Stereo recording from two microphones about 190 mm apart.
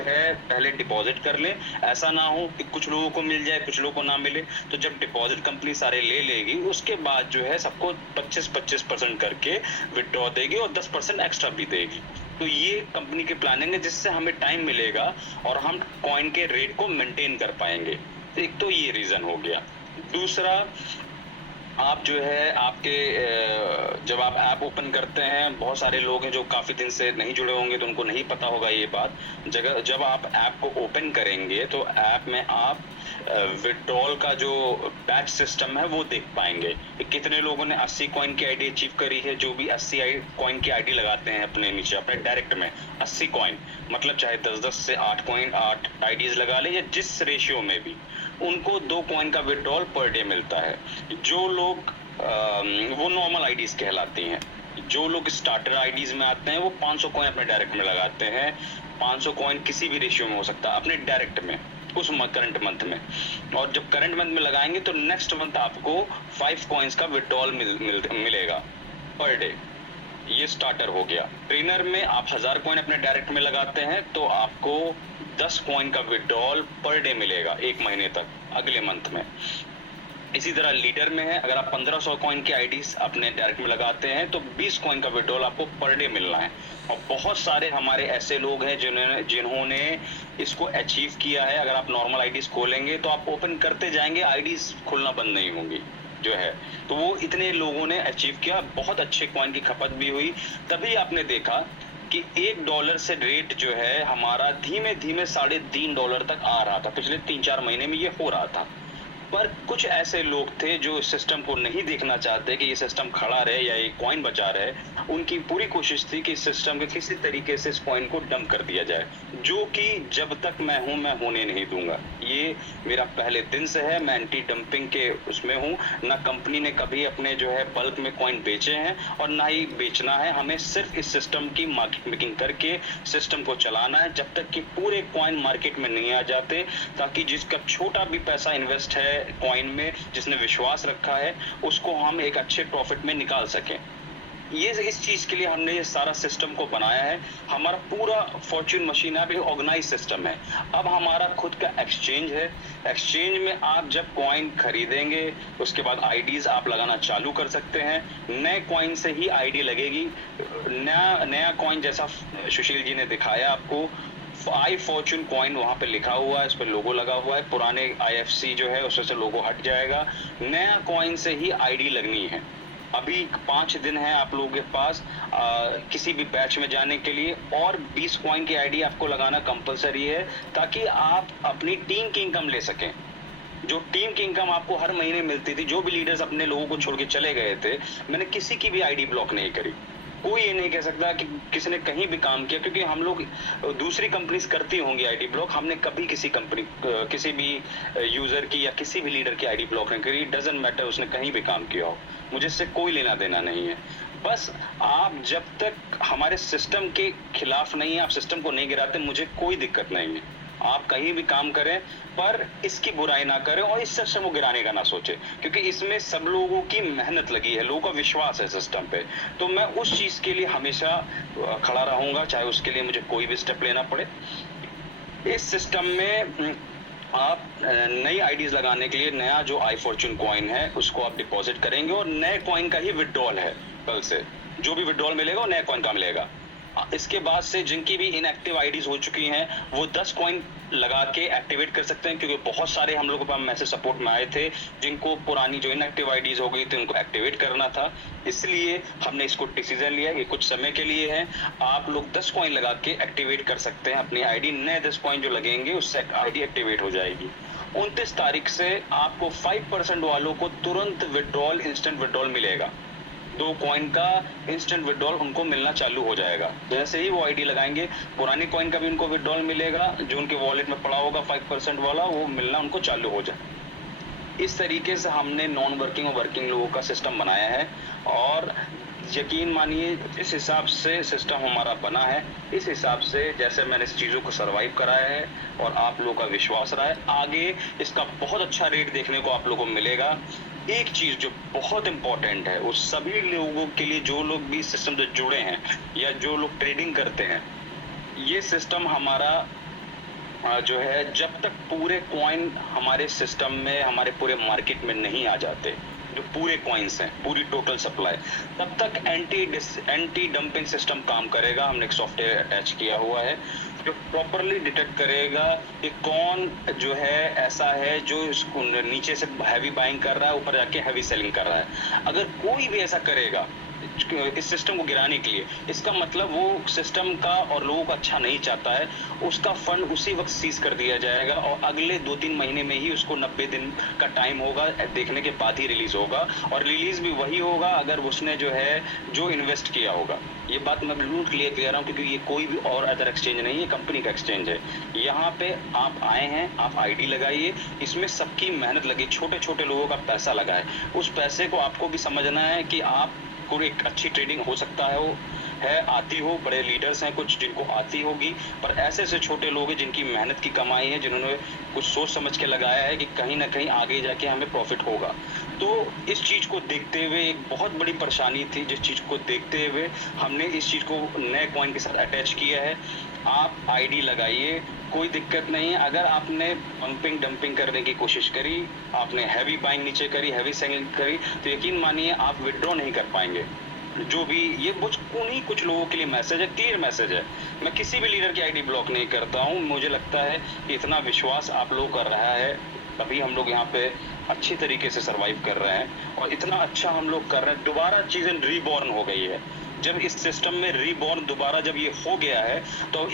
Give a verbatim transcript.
है पहले डिपॉजिट कर ले, ऐसा ना हो कि कुछ लोगों को मिल जाए कुछ लोगों को ना मिले। तो जब डिपॉजिट कंपनी सारे ले लेगी उसके बाद जो है सबको पच्चीस पच्चीस परसेंट करके विड्रॉ देगी और दस परसेंट एक्स्ट्रा भी देगी। तो ये कंपनी की प्लानिंग है जिससे हमें टाइम मिलेगा और हम कॉइन के रेट को मेंटेन कर पाएंगे। एक तो ये रीजन हो गया। दूसरा, आप जो है आपके जब आप ऐप ओपन करते हैं, बहुत सारे लोग हैं जो काफी दिन से नहीं जुड़े होंगे तो उनको नहीं पता होगा ये बात। जगह जब आप ऐप को ओपन करेंगे तो ऐप में आप विड्रॉल का जो बैच सिस्टम है वो देख पाएंगे। कितने लोगों ने अस्सी कॉइन की आईडी अचीव करी है। जो भी अस्सी कॉइन की आईडी लगाते हैं अपने नीचे अपने डायरेक्ट में अस्सी कॉइन, मतलब चाहे दस दस से आठ कॉइन आठ आईडीज लगा ले या जिस रेशियो में भी, उनको दो कॉइन का विड्रॉल पर डे मिलता है। जो लोग आ, वो नॉर्मल आईडीज कहलाती हैं। जो लोग स्टार्टर आईडीज में आते हैं वो पाँच सौ कॉइन अपने डायरेक्ट में लगाते हैं। पाँच सौ कॉइन किसी भी रेशियो में हो सकता है अपने डायरेक्ट में उस करंट मंथ में। और जब करंट मंथ में लगाएंगे तो नेक्स्ट मंथ आपको फाइव कॉइन्स का विड्रॉल मिल, मिल, मिलेगा पर डे। ये स्टार्टर हो गया। ट्रेनर में आप हजार कॉइन अपने डायरेक्ट में लगाते हैं तो आपको दस कॉइन का विड्रॉल पर डे मिलेगा एक महीने तक अगले मंथ में। इसी तरह लीडर में है, अगर आप पंद्रह सौ कॉइन की आईडीज अपने डायरेक्ट में लगाते हैं तो बीस कॉइन का विड्रॉल आपको पर डे मिलना है। और बहुत सारे हमारे ऐसे लोग हैं जिन्होंने जिन्होंने इसको अचीव किया है। अगर आप नॉर्मल आईडीज खोलेंगे तो आप ओपन करते जाएंगे, आईडीज खुलना बंद नहीं होंगी जो है। तो वो इतने लोगों ने अचीव किया, बहुत अच्छे कॉइन की खपत भी हुई। तभी आपने देखा कि एक डॉलर से रेट जो है हमारा धीमे धीमे साढ़े तीन डॉलर तक आ रहा था। पिछले तीन चार महीने में ये हो रहा था। पर कुछ ऐसे लोग थे जो इस सिस्टम को नहीं देखना चाहते कि ये सिस्टम खड़ा रहे या ये कॉइन बचा रहे। उनकी पूरी कोशिश थी कि इस सिस्टम के किसी तरीके से इस कॉइन को डंप कर दिया जाए, जो कि जब तक मैं हूं मैं होने नहीं दूंगा। ये मेरा पहले दिन से है, मैं एंटी डंपिंग के उसमें हूं। ना कंपनी ने कभी अपने जो है बल्क में कॉइन बेचे हैं और ना ही बेचना है। हमें सिर्फ इस सिस्टम की मार्केट मेकिंग करके सिस्टम को चलाना है जब तक कि पूरे कॉइन मार्केट में नहीं आ जाते, ताकि जिसका छोटा भी पैसा इन्वेस्ट है कॉइन में, जिसने विश्वास रखा है, उसको हम एक अच्छे प्रॉफिट में निकाल सकें। ये इस चीज के लिए हमने ये सारा सिस्टम को बनाया है। हमारा पूरा फॉर्च्यून मशीन ऐप एक ऑर्गेनाइज सिस्टम है। अब हमारा खुद का एक्सचेंज है। एक्सचेंज में आप जब कॉइन खरीदेंगे उसके बाद आईडीज आप लगाना चालू कर सकते हैं। नए कॉइन से ही आईडी लगेगी। नया नया कॉइन जैसा सुशील जी ने दिखाया आपको, आई फॉर्च्यून कॉइन वहां पे लिखा हुआ है, इस पर लोगो लगा हुआ है। पुराने आईएफसी जो है उसमें से लोगो हट जाएगा। नया कॉइन से ही आईडी लगनी है। अभी पांच दिन है आप लोगों के पास आ, किसी भी बैच में जाने के लिए, और बीस कॉइन की आईडी आपको लगाना कंपलसरी है ताकि आप अपनी टीम की इनकम ले सकें। जो टीम की इनकम आपको हर महीने मिलती थी, जो भी लीडर्स अपने लोगों को छोड़ के चले गए थे, मैंने किसी की भी आईडी ब्लॉक नहीं करी। कोई ये नहीं कह सकता कि किसी ने कहीं भी काम किया, क्योंकि हम लोग दूसरी कंपनीज करती होंगी आईडी ब्लॉक, हमने कभी किसी कंपनी किसी भी यूजर की या किसी भी लीडर की आईडी ब्लॉक नहीं करी। डजंट मैटर उसने कहीं भी काम किया हो, मुझे इससे कोई लेना देना नहीं है। बस आप जब तक हमारे सिस्टम के खिलाफ नहीं है, आप सिस्टम को नहीं गिराते, मुझे कोई दिक्कत नहीं है। आप कहीं भी काम करें पर इसकी बुराई ना करें और इस सिस्टम को गिराने का ना सोचें, क्योंकि इसमें सब लोगों की मेहनत लगी है, लोगों का विश्वास है सिस्टम पे। तो मैं उस चीज के लिए हमेशा खड़ा रहूंगा, चाहे उसके लिए मुझे कोई भी स्टेप लेना पड़े। इस सिस्टम में आप नई आईडीज लगाने के लिए नया जो आई फॉर्च्यून कॉइन है उसको आप डिपॉजिट करेंगे और नए कॉइन का ही विड्रॉल है। कल से जो भी विड्रॉल मिलेगा वो नए कॉइन का मिलेगा। इसके बाद से जिनकी भी इनएक्टिव आईडीज हो चुकी हैं वो दस कॉइन लगा के एक्टिवेट कर सकते हैं, क्योंकि बहुत सारे हम लोगों के पास मैसेज सपोर्ट में आए थे जिनको पुरानी जो इनएक्टिव आईडीज हो गई थी उनको एक्टिवेट करना था। इसलिए हमने इसको डिसीजन लिया कि कुछ समय के लिए है, आप लोग दस कॉइन लगा के एक्टिवेट कर सकते हैं अपनी आईडी। नए दस कॉइन जो लगेंगे उससे आईडी एक्टिवेट हो जाएगी। उनतीस तारीख से आपको फाइव परसेंट वालों को तुरंत विड्रॉल, इंस्टेंट विड्रॉल मिलेगा। दो कॉइन का इंस्टेंट विड्रॉल उनको मिलना चालू हो जाएगा। जैसे ही वो आईडी लगाएंगे पुरानी कॉइन का भी उनको विड्रॉल मिलेगा, जो उनके वॉलेट में पड़ा होगा फाइव परसेंट वाला वो मिलना उनको चालू हो जाए। इस तरीके से हमने नॉन वर्किंग और वर्किंग लोगों का सिस्टम बनाया है और यकीन मानिए इस हिसाब से सिस्टम हमारा बना है, इस हिसाब से जैसे मैंने इस चीज़ों को सर्वाइव कराया है और आप लोगों का विश्वास रहा है, आगे इसका बहुत अच्छा रेट देखने को आप लोगों को मिलेगा। एक चीज जो बहुत इंपॉर्टेंट है वो सभी लोगों के लिए, जो लोग भी सिस्टम से जुड़े हैं या जो लोग ट्रेडिंग करते हैं, ये सिस्टम हमारा जो है जब तक पूरे कॉइन हमारे सिस्टम में, हमारे पूरे मार्केट में नहीं आ जाते, जो पूरे कॉइन्स हैं, पूरी टोटल सप्लाई, तब तक एंटी एंटी डंपिंग सिस्टम काम करेगा। हमने एक सॉफ्टवेयर अटैच किया हुआ है जो प्रॉपरली डिटेक्ट करेगा कि कौन जो है ऐसा है जो इसको नीचे से हैवी बाइंग कर रहा है, ऊपर जाके हैवी सेलिंग कर रहा है। अगर कोई भी ऐसा करेगा इस सिस्टम को गिराने के लिए, इसका मतलब वो सिस्टम का और लोगों का अच्छा नहीं चाहता है, उसका फंड उसी वक्त सीज कर दिया जाएगा और अगले दो तीन महीने में ही उसको नब्बे दिन का टाइम होगा, देखने के बाद ही रिलीज होगा। और रिलीज भी वही होगा अगर उसने जो है जो इन्वेस्ट किया होगा। ये बात मैं बिल्कुल क्लियर कह रहा हूँ, क्योंकि ये कोई भी और अदर एक्सचेंज नहीं है, कंपनी का एक्सचेंज है। यहाँ पे आप आए हैं, आप आईडी लगाइए, इसमें सबकी मेहनत लगी, छोटे छोटे लोगों का पैसा लगा है। उस पैसे को आपको भी समझना है कि आप कोई एक अच्छी ट्रेडिंग हो सकता है, वो है आती हो, बड़े लीडर्स हैं कुछ जिनको आती होगी, पर ऐसे ऐसे छोटे लोग हैं जिनकी मेहनत की कमाई है, जिन्होंने कुछ सोच समझ के लगाया है कि कहीं ना कहीं आगे जाके हमें प्रॉफिट होगा। तो इस चीज़ को देखते हुए एक बहुत बड़ी परेशानी थी, जिस चीज़ को देखते हुए हमने इस चीज़ को नए कॉइन के साथ अटैच किया है। आप आईडी लगाइए, कोई दिक्कत नहीं है। अगर आपने पंपिंग डंपिंग करने की कोशिश करी, आपने हैवी बाइंग नीचे करी, हैवी सेलिंग करी, तो यकीन मानिए आप विड्रॉ नहीं कर पाएंगे। जो भी ये कुछ उन्हीं कुछ लोगों के लिए मैसेज है, क्लियर मैसेज है। मैं किसी भी लीडर की आईडी ब्लॉक नहीं करता हूँ। मुझे लगता है कि इतना विश्वास आप लोग कर रहा है, तभी हम लोग यहाँ पे अच्छी तरीके से सर्वाइव कर रहे हैं और इतना अच्छा हम लोग कर रहे हैं। दोबारा चीजें रीबॉर्न हो गई है। जब इस सिस्टम में रीबॉर्न दोबारा जब ये हो गया है तो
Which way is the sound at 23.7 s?
35° left (ahead or behind).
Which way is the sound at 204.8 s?
35° left (ahead or behind).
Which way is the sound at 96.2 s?
35° left (ahead or behind).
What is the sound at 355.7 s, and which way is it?
A man's voice, 35° left (ahead or behind).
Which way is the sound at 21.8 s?
35° left (ahead or behind).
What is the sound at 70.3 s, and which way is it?
Speech, 35° left (ahead or behind).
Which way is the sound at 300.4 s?
35° left (ahead or behind).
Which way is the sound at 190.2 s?
35° left (ahead or behind).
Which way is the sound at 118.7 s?
35° left (ahead or behind).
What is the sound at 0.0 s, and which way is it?
Speech, 35° left (ahead or behind).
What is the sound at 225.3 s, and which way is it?
Speech, 35° left (ahead or behind).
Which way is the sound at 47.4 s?
35° left (ahead or behind).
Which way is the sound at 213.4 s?
35° left (ahead or behind).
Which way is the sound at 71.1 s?
35° left (ahead or behind).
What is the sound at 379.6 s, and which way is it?
Speech, 35° left (ahead or behind).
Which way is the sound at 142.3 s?
35° left (ahead or behind).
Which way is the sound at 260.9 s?
35° left (ahead or behind).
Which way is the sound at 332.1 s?
35° left (ahead or behind).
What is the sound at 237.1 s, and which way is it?
Speech, 35° left (ahead or behind).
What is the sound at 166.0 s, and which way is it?
Speech, 35° left (ahead or behind).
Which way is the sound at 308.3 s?
35° left (ahead or behind).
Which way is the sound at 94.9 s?
35° left (ahead or behind).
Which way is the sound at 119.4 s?
35° left (ahead or behind).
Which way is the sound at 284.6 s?
35° left (ahead or behind).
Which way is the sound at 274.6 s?
35° left (ahead or behind).